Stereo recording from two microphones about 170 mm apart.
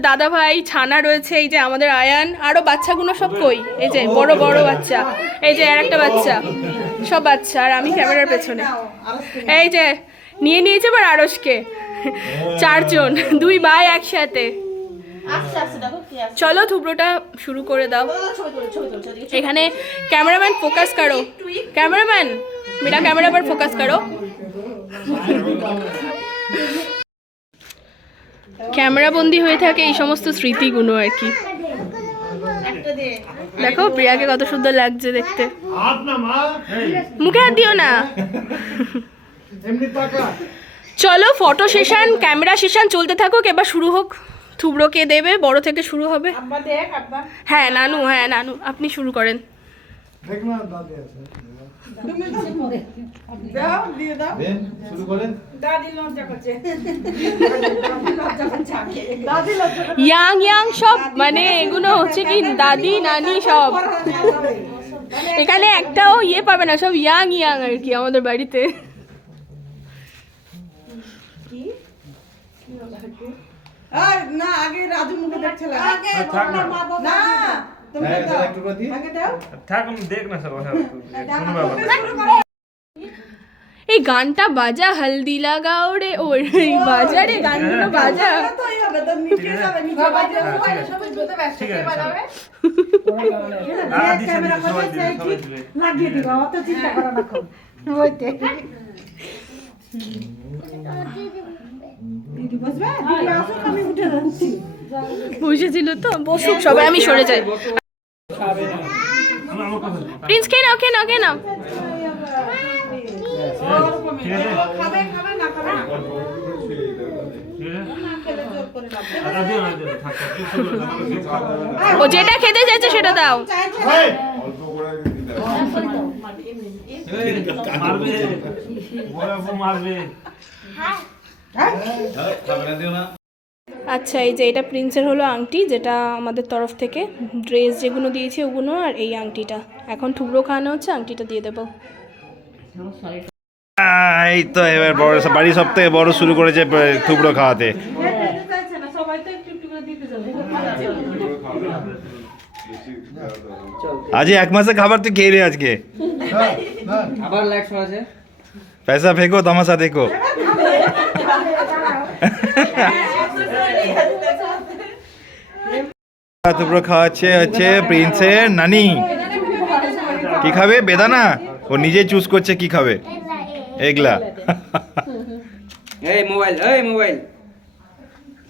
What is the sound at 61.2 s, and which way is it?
A woman's voice, 10° left (ahead or behind).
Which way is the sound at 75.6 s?
55° left (ahead or behind).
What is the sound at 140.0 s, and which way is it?
A man's voice, 5° right (ahead or behind).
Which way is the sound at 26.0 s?
Centre (ahead or behind).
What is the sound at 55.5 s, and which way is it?
A woman's voice, 65° left (ahead or behind).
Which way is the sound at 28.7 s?
Centre (ahead or behind).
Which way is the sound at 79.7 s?
15° left (ahead or behind).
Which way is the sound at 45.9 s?
15° left (ahead or behind).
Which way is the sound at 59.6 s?
10° left (ahead or behind).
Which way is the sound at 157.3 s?
55° right (ahead or behind).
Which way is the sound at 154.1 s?
5° right (ahead or behind).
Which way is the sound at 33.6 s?
15° right (ahead or behind).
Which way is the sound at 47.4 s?
10° right (ahead or behind).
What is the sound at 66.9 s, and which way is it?
A woman's voice, 10° left (ahead or behind).